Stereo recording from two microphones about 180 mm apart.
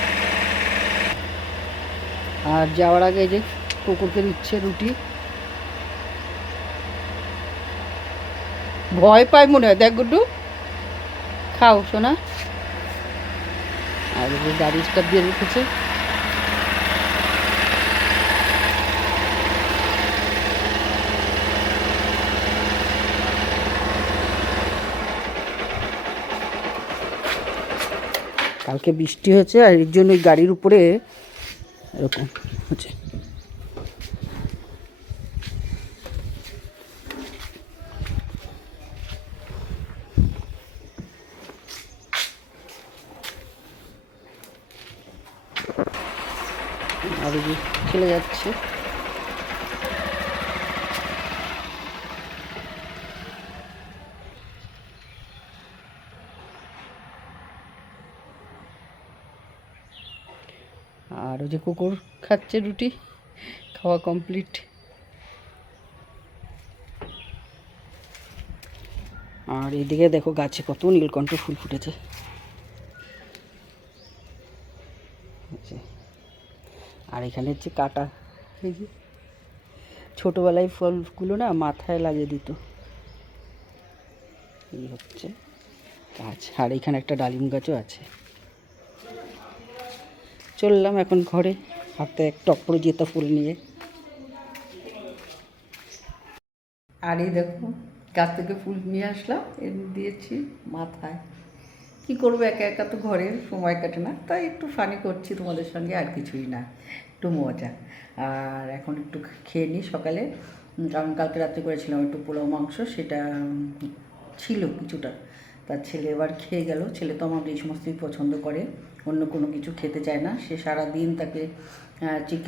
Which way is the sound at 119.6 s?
Centre (ahead or behind).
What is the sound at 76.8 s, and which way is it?
Speech, centre (ahead or behind).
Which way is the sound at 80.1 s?
10° left (ahead or behind).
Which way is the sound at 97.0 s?
Centre (ahead or behind).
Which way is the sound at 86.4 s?
Centre (ahead or behind).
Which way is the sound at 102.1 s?
Centre (ahead or behind).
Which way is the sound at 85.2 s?
Centre (ahead or behind).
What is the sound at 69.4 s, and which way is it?
Speech, 5° left (ahead or behind).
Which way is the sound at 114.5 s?
25° left (ahead or behind).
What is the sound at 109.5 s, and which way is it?
A woman's voice, 5° right (ahead or behind).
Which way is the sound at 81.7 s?
5° left (ahead or behind).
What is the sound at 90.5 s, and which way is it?
Speech, 5° right (ahead or behind).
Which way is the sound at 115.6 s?
Centre (ahead or behind).